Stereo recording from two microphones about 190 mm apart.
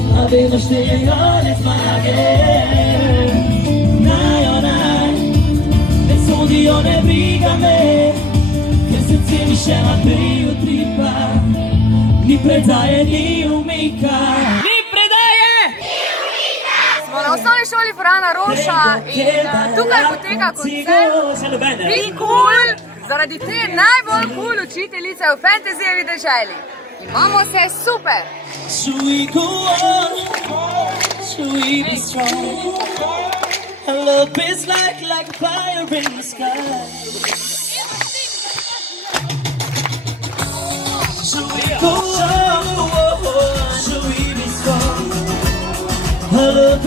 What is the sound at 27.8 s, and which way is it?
A woman's voice, 15° left (ahead or behind).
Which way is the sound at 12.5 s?
50° left (ahead or behind).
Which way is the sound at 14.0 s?
55° left (ahead or behind).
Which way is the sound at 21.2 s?
40° right (ahead or behind).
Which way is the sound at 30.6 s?
30° right (ahead or behind).